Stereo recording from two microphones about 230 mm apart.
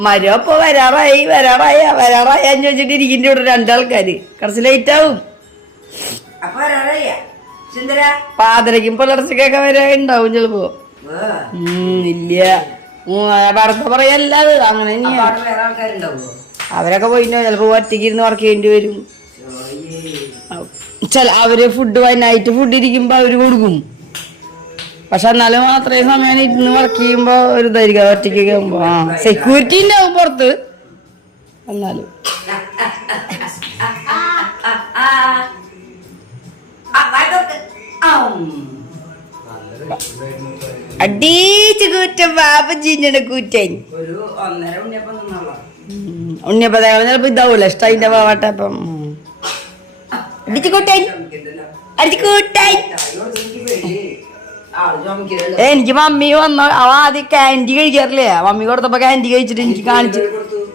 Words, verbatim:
മരപ്പോ വരാറായി വരാറായ വരാറായാന്ന് ചോദിച്ചിട്ട് ഇരിക്കുന്ന ഇവിടെ രണ്ടാൾക്കാര് കുറച്ച് ലേറ്റ് ആവും. പാതിരക്കും പുലർച്ചക്കൊക്കെ വരെ ഉണ്ടാവും ചിലപ്പോ. ഇല്ല ഭർത്ത പറയല്ല അങ്ങനെ അവരൊക്കെ പോയിട്ടോ ചിലപ്പോ ഒറ്റയ്ക്ക് ഇരുന്ന് വർക്ക് ചെയ്യേണ്ടി വരും. ചില അവര് ഫുഡ് നൈറ്റ് ഫുഡ് ഇരിക്കുമ്പോ അവര് കൊടുക്കും. പക്ഷെ എന്നാലും അത്രയും സമയം ഇരുന്ന് വർക്ക് ചെയ്യുമ്പോ ഒരു ഇതായിരിക്കും ഒറ്റയ്ക്കൊക്കെ ആകുമ്പോ. ആ സെക്യൂരിറ്റി ഉണ്ടാവും പുറത്ത്. എന്നാലും അടീച്ച് കൂറ്റൻ പാപ്പ ചീഞ്ഞ കൂറ്റൻ ഉണ്ണിയപ്പം ചിലപ്പോ ഇതാവൂല ഇഷ്ടം അതിന്റെ പാവട്ടെ. അപ്പം അടിച്ചു കൂട്ടാൻ അടിച്ചു കൂട്ടാൻ എനിക്ക് മമ്മി വന്ന അവ ആദ്യം ക്യാൻഡി കഴിക്കാറില്ലേ. മമ്മി കൊടുത്തപ്പോ ക്യാൻഡി കഴിച്ചിട്ട് എനിക്ക് കാണിച്ചു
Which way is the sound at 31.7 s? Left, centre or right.
Centre.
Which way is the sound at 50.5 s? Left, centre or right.
Centre.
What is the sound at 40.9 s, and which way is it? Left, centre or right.
A woman's voice, centre.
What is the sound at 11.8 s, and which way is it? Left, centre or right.
Speech, centre.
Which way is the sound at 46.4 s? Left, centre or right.
Centre.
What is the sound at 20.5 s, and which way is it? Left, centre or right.
Speech, centre.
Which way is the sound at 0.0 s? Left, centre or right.
Centre.